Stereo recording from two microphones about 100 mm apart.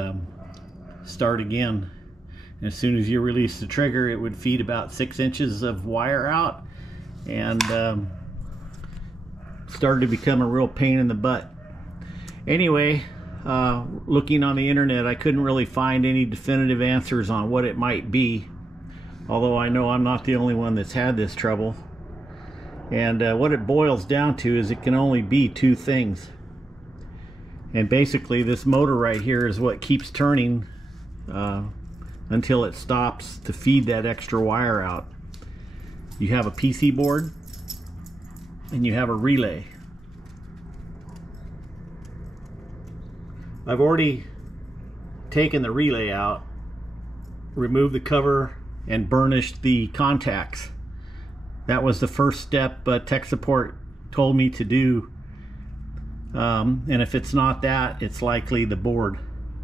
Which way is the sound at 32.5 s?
Centre (ahead or behind).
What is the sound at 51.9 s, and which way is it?
Speech, centre (ahead or behind).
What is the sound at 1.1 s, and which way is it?
Speech, 35° left (ahead or behind).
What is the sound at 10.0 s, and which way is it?
Speech, centre (ahead or behind).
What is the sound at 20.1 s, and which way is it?
Speech, centre (ahead or behind).